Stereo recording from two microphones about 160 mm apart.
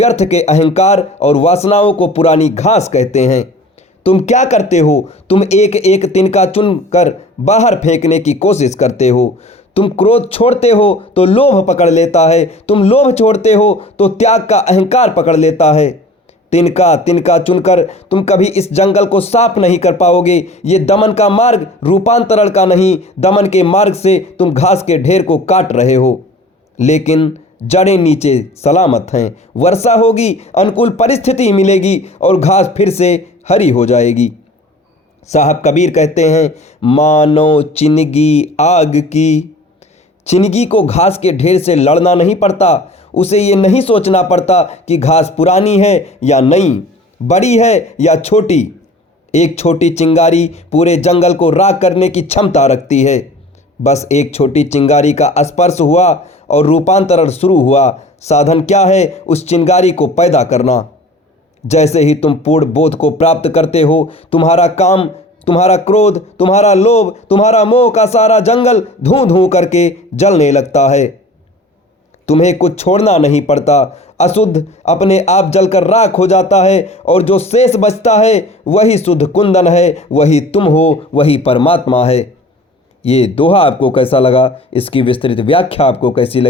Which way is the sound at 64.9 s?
35° left (ahead or behind).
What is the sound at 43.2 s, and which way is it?
Speech, 40° left (ahead or behind).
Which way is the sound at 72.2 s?
45° left (ahead or behind).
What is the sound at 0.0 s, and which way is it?
Speech, 40° left (ahead or behind).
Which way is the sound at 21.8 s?
40° left (ahead or behind).